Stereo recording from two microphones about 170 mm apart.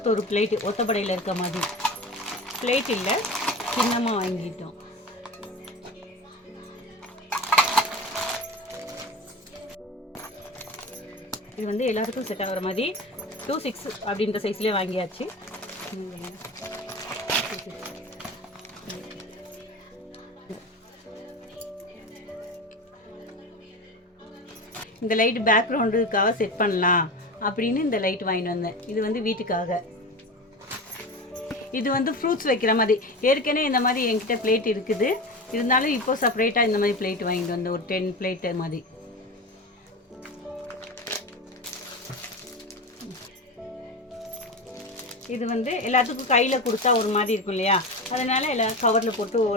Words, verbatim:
ஒரு பிளேட்டு ஒத்தப்படையில் இருக்க மாதிரி பிளேட் இல்லை, சின்னமாக வாங்கிட்டோம். இது வந்து எல்லாருக்கும் செட் ஆகிற மாதிரி டூ சிக்ஸ் அப்படின்ற சைஸ்லேயே வாங்கியாச்சு. இந்த லைட் பேக்ரவுண்டுக்காக செட் பண்ணலாம் அப்படின்னு இந்த லைட் வாங்கிட்டு வந்தேன். இது வந்து வீட்டுக்காக. இது வந்து ஃப்ரூட்ஸ் வைக்கிற மாதிரி. ஏற்கனவே இந்த மாதிரி என்கிட்ட பிளேட் இருக்குது, இருந்தாலும் இப்போ செப்பரேட்டாக இந்த மாதிரி பிளேட் வாங்கிட்டு வந்தேன், ஒரு டென் பிளேட்டு மாதிரி. இது வந்து எல்லாத்துக்கும் கையில் கொடுத்தா ஒரு மாதிரி இருக்கும் இல்லையா, அதனால் எல்லாம் கவரில் போட்டு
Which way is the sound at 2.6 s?
40° left (ahead or behind).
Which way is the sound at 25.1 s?
55° left (ahead or behind).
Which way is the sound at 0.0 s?
40° left (ahead or behind).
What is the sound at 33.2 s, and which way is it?
Speech, 55° left (ahead or behind).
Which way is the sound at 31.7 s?
55° left (ahead or behind).